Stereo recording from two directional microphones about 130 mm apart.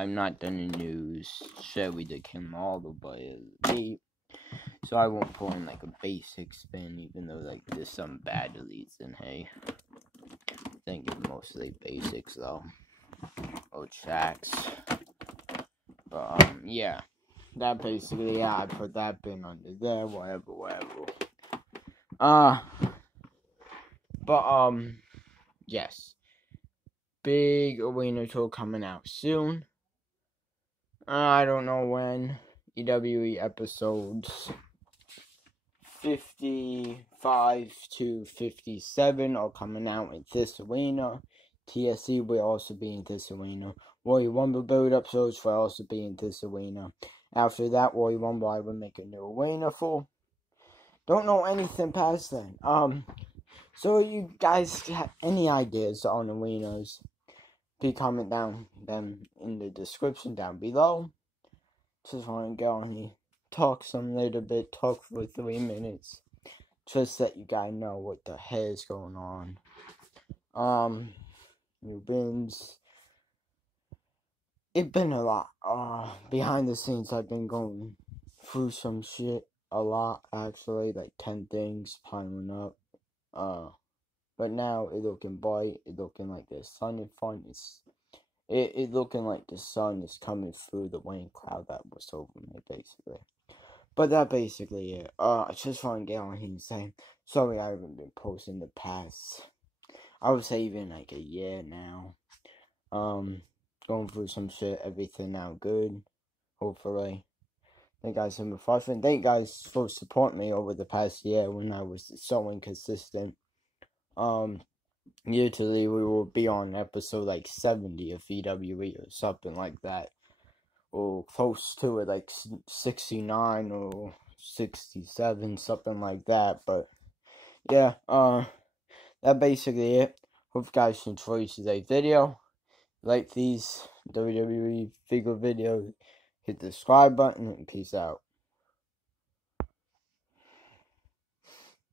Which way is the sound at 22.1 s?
20° left (ahead or behind).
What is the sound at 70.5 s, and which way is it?
Speech, 25° left (ahead or behind).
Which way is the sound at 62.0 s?
25° left (ahead or behind).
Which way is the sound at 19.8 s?
45° left (ahead or behind).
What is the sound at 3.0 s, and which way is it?
Speech, 40° left (ahead or behind).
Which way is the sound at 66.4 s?
30° left (ahead or behind).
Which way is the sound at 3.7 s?
20° left (ahead or behind).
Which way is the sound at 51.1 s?
25° left (ahead or behind).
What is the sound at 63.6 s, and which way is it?
Speech, 20° left (ahead or behind).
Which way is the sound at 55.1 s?
30° left (ahead or behind).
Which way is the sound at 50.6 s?
20° left (ahead or behind).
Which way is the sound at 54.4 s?
5° left (ahead or behind).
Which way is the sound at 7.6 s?
15° left (ahead or behind).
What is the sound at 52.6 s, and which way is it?
Speech, 45° left (ahead or behind).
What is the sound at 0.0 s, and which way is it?
Speech, 5° left (ahead or behind).